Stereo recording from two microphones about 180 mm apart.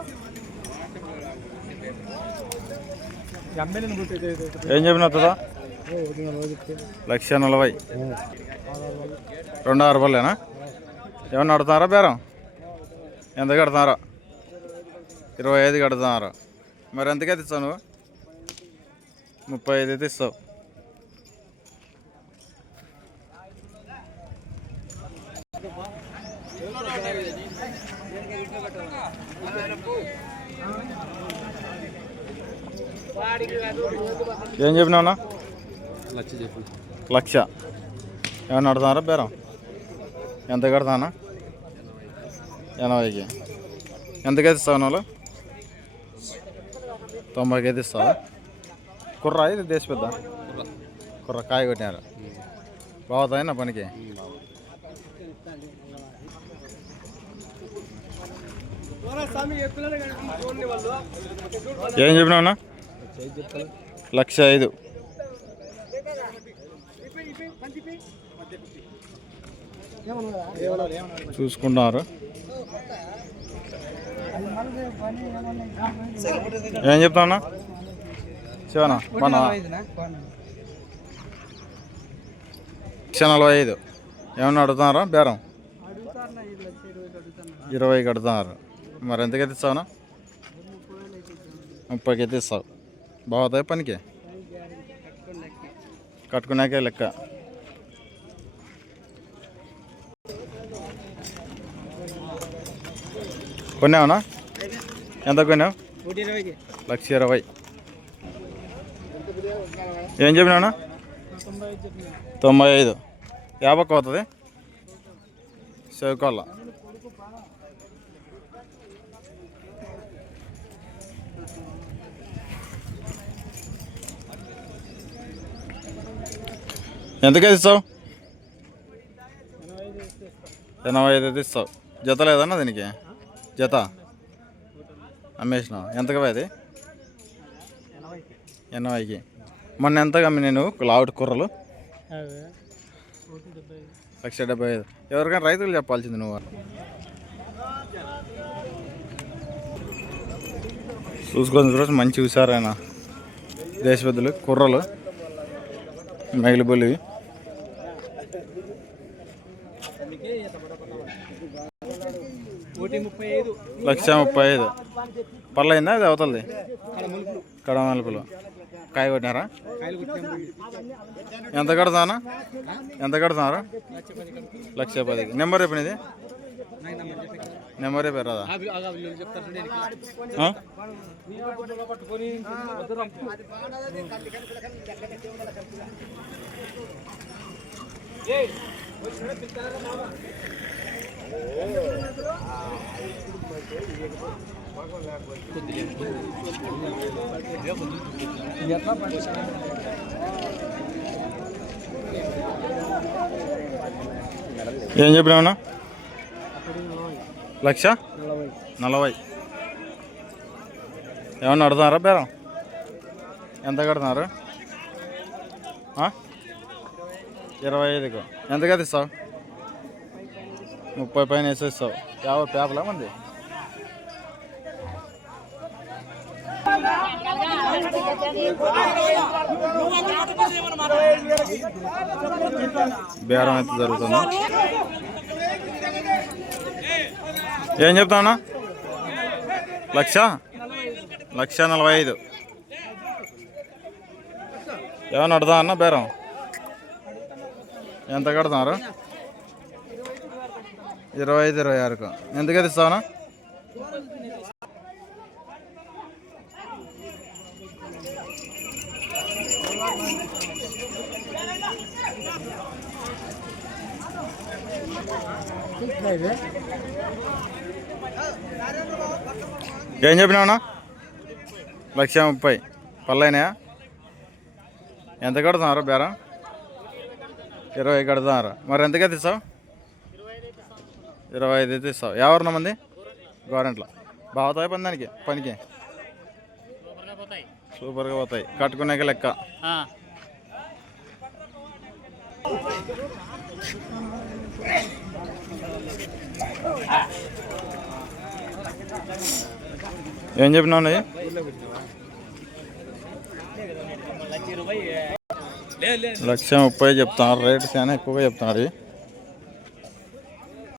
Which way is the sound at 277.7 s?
20° right (ahead or behind).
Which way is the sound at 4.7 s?
15° right (ahead or behind).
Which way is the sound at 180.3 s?
35° right (ahead or behind).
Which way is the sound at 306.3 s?
10° right (ahead or behind).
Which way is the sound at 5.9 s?
60° right (ahead or behind).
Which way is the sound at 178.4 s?
65° right (ahead or behind).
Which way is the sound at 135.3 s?
Centre (ahead or behind).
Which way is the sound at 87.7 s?
10° right (ahead or behind).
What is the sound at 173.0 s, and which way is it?
A man's voice, 15° right (ahead or behind).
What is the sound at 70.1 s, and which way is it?
Speech, 30° right (ahead or behind).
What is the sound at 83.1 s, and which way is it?
A man's voice, centre (ahead or behind).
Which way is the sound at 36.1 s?
75° right (ahead or behind).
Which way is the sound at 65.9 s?
65° right (ahead or behind).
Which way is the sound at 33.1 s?
50° right (ahead or behind).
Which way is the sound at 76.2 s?
50° right (ahead or behind).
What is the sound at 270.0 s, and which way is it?
Speech, 20° right (ahead or behind).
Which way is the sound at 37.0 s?
10° right (ahead or behind).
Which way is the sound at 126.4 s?
30° right (ahead or behind).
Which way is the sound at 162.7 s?
65° right (ahead or behind).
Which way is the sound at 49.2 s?
5° right (ahead or behind).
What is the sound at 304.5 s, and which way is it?
Speech, 60° right (ahead or behind).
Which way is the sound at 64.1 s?
5° right (ahead or behind).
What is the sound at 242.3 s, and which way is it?
Chatter, 65° right (ahead or behind).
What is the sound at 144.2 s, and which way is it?
Speech, 5° left (ahead or behind).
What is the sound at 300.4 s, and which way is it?
Speech, 15° right (ahead or behind).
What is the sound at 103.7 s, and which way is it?
Speech, 15° right (ahead or behind).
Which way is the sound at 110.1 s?
10° right (ahead or behind).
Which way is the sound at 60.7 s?
40° right (ahead or behind).